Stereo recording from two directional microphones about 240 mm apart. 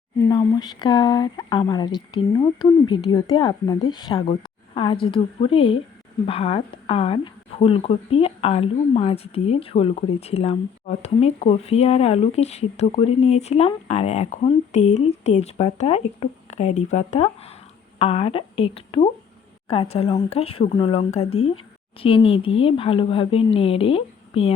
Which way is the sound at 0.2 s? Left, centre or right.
Centre.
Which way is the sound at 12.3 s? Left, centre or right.
Left.